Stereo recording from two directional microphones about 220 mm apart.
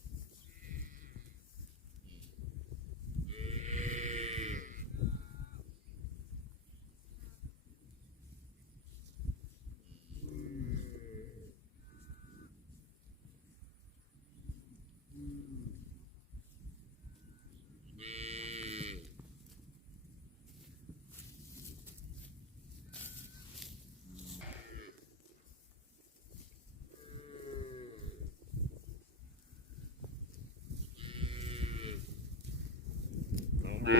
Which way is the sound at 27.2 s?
25° left (ahead or behind).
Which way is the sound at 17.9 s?
30° right (ahead or behind).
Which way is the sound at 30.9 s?
25° right (ahead or behind).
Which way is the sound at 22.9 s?
5° left (ahead or behind).